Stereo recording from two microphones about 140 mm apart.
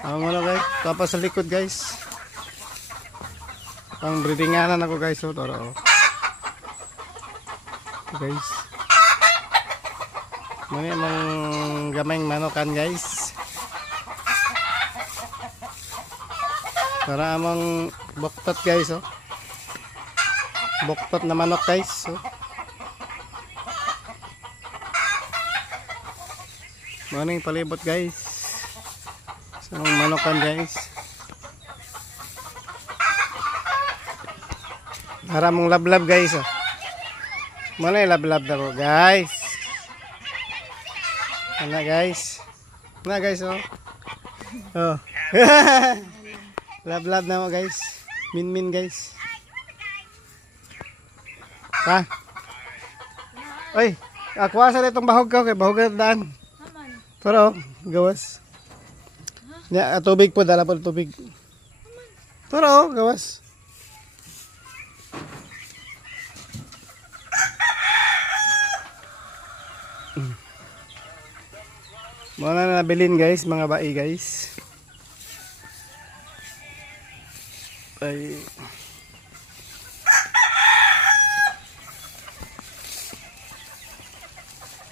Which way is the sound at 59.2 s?
30° right (ahead or behind).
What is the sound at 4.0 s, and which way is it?
Speech, 5° left (ahead or behind).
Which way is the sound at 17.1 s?
5° right (ahead or behind).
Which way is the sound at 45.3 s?
25° right (ahead or behind).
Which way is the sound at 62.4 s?
20° right (ahead or behind).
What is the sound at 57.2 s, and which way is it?
A man's voice, 15° right (ahead or behind).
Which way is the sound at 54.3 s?
5° left (ahead or behind).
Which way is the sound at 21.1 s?
5° right (ahead or behind).